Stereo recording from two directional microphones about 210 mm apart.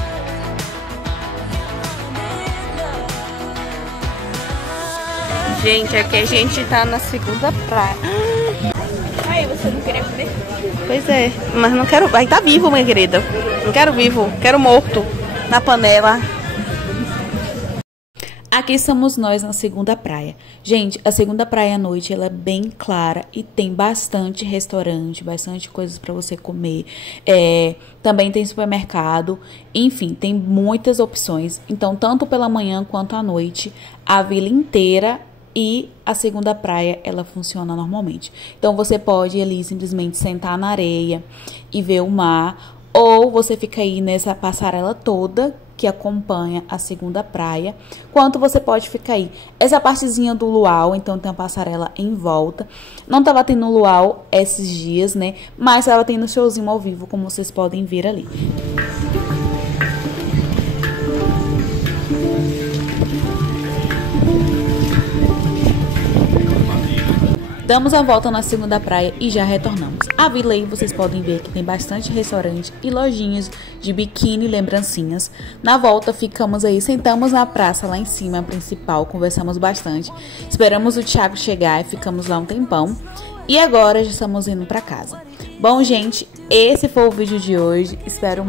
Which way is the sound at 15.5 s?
15° right (ahead or behind).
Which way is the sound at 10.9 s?
5° right (ahead or behind).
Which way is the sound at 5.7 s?
5° right (ahead or behind).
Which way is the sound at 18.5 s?
30° left (ahead or behind).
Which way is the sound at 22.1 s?
30° left (ahead or behind).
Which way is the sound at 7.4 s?
25° left (ahead or behind).